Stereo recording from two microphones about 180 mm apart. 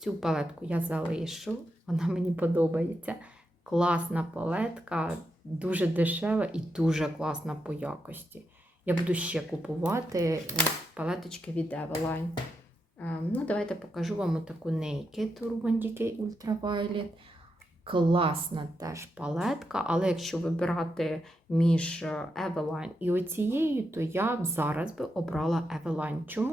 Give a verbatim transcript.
Цю палетку я залишу, вона мені подобається. Класна палетка, дуже дешева і дуже класна по якості. Я буду ще купувати палеточки від Eveline. Ну, давайте покажу вам таку Naked Urban Decay Ultraviolet. Класна теж палетка, але якщо вибирати між Eveline і оцією, то я б зараз би обрала Eveline. Чому?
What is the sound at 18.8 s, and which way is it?
Speech, 15° right (ahead or behind).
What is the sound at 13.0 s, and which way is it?
Speech, 10° left (ahead or behind).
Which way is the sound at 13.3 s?
10° left (ahead or behind).